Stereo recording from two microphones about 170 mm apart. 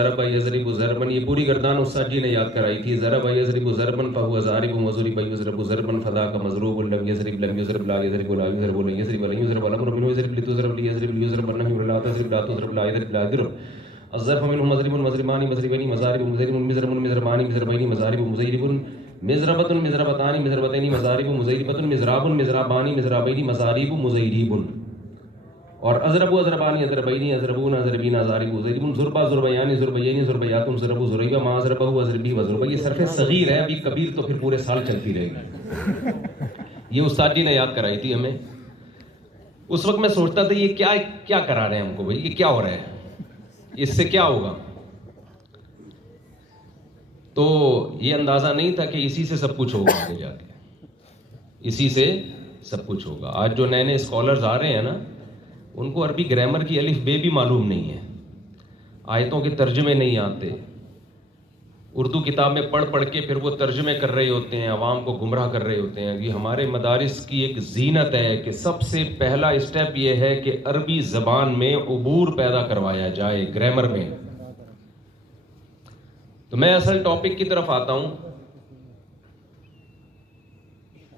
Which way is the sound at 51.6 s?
35° right (ahead or behind).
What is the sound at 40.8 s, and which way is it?
A man's voice, 35° right (ahead or behind).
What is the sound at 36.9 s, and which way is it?
A man's voice, 35° right (ahead or behind).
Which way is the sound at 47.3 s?
35° right (ahead or behind).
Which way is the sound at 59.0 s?
35° right (ahead or behind).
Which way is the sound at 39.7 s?
35° right (ahead or behind).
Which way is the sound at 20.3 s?
35° right (ahead or behind).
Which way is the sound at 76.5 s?
35° right (ahead or behind).